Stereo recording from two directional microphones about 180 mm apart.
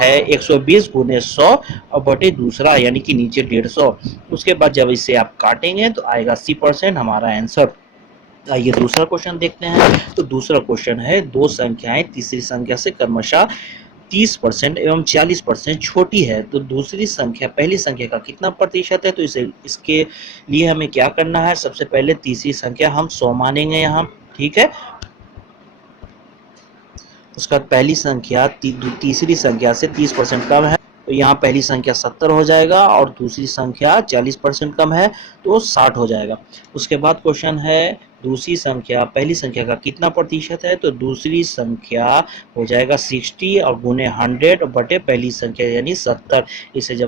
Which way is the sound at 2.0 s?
55° right (ahead or behind).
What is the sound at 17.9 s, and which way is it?
Speech, 60° right (ahead or behind).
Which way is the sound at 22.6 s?
45° right (ahead or behind).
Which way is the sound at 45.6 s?
60° right (ahead or behind).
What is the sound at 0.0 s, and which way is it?
Speech, 55° right (ahead or behind).